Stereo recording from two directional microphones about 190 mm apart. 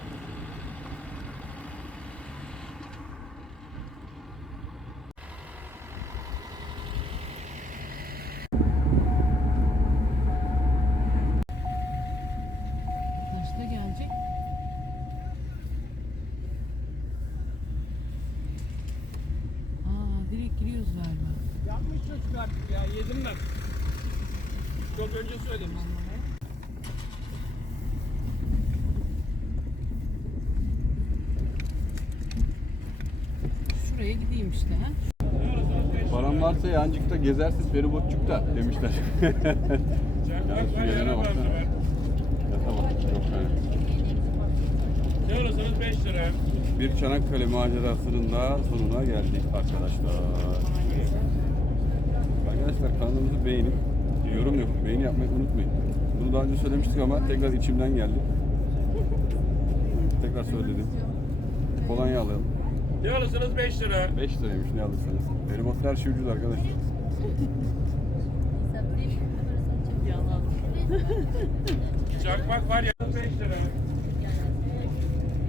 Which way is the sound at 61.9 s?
15° right (ahead or behind).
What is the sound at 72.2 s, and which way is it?
Speech, 45° right (ahead or behind).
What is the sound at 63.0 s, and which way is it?
Speech, 55° right (ahead or behind).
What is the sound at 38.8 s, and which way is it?
Speech, 10° right (ahead or behind).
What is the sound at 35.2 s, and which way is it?
Vehicle, centre (ahead or behind).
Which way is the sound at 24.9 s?
35° left (ahead or behind).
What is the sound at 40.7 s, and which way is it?
Speech, 45° right (ahead or behind).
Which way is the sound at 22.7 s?
65° left (ahead or behind).